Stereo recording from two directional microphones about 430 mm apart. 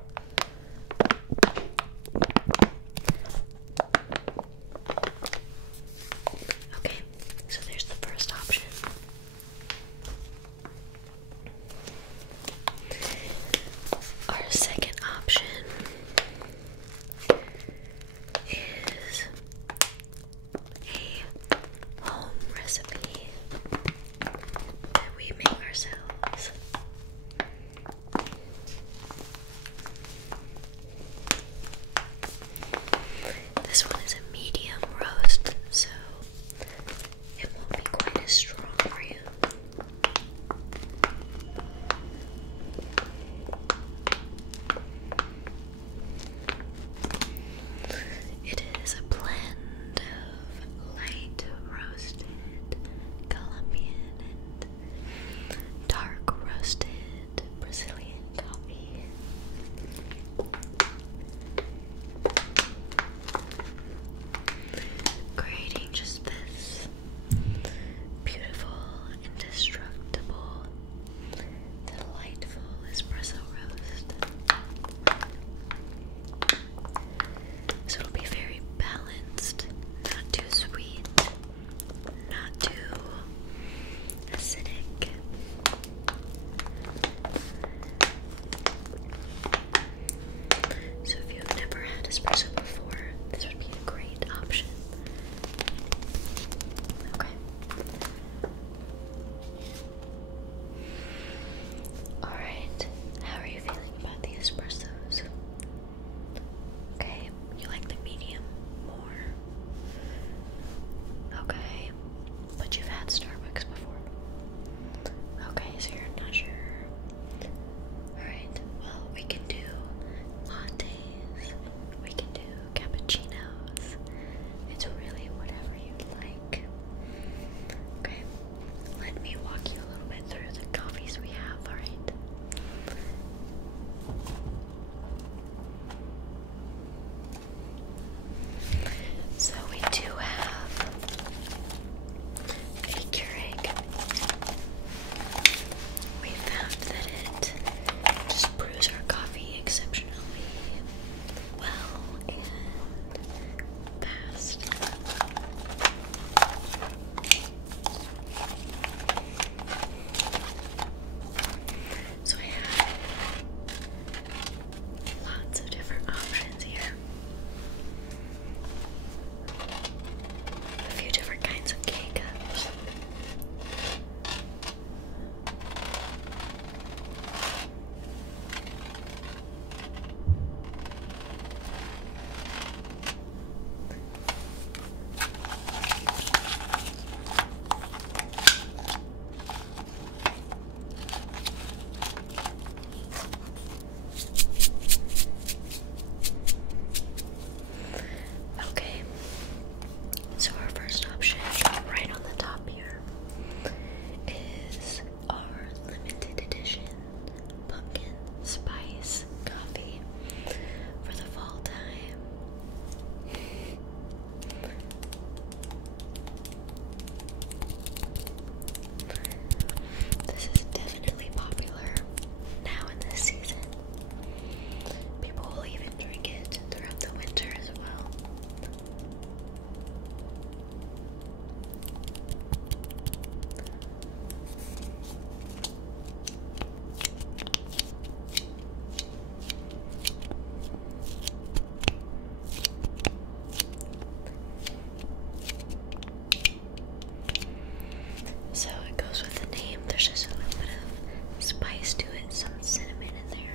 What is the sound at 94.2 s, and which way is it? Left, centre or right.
Whispering, right.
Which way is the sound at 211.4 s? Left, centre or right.
Right.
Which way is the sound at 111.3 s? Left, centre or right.
Centre.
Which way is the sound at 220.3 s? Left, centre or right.
Centre.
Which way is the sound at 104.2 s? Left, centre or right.
Left.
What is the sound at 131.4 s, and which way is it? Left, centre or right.
Whispering, centre.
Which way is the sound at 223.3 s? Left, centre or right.
Centre.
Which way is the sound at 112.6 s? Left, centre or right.
Centre.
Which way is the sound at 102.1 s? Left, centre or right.
Centre.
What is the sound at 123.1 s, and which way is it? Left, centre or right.
Whispering, right.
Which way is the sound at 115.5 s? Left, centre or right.
Centre.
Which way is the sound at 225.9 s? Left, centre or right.
Centre.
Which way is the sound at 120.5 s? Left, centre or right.
Left.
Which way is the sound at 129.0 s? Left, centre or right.
Centre.